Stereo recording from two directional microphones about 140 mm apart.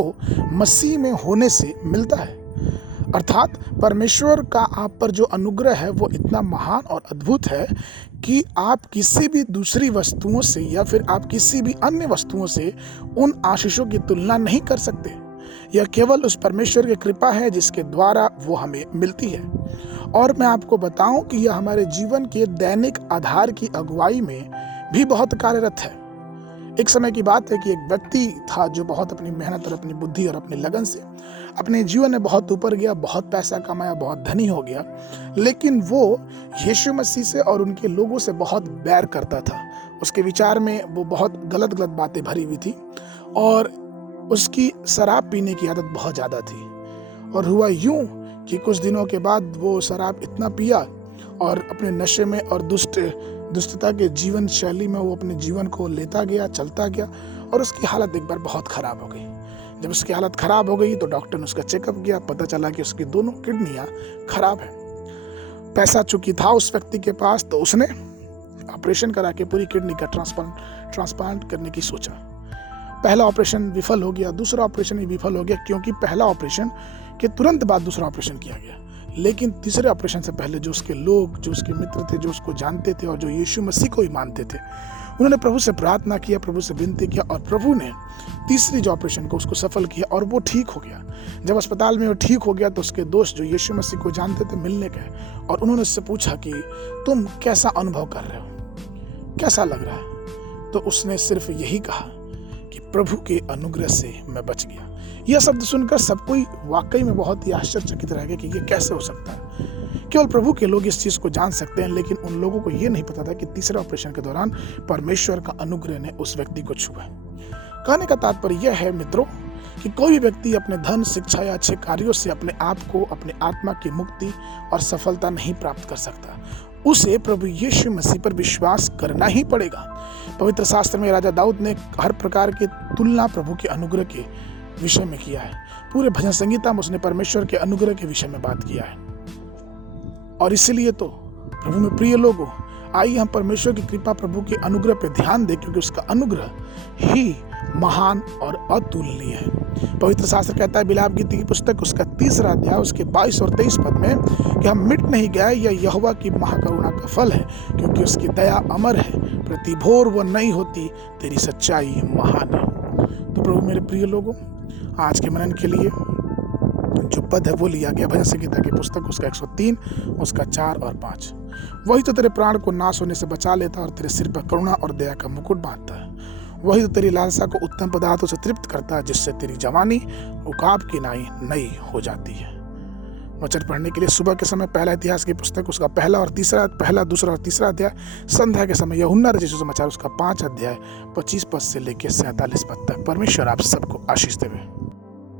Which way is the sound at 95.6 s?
35° right (ahead or behind).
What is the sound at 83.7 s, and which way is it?
Speech, 60° right (ahead or behind).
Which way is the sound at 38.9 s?
50° right (ahead or behind).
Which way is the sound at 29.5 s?
40° right (ahead or behind).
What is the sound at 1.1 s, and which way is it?
Speech, 20° right (ahead or behind).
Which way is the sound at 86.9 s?
45° right (ahead or behind).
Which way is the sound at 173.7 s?
45° right (ahead or behind).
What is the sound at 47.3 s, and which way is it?
Speech, 30° right (ahead or behind).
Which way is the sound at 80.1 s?
45° right (ahead or behind).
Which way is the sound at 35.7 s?
25° right (ahead or behind).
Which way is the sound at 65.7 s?
55° right (ahead or behind).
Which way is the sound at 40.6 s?
40° right (ahead or behind).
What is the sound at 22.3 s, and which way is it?
Speech, 40° right (ahead or behind).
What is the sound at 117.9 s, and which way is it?
Speech, 35° right (ahead or behind).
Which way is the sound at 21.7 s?
30° right (ahead or behind).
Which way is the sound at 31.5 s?
50° right (ahead or behind).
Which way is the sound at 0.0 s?
40° right (ahead or behind).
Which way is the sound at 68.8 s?
45° right (ahead or behind).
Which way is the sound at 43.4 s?
40° right (ahead or behind).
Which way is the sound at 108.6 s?
50° right (ahead or behind).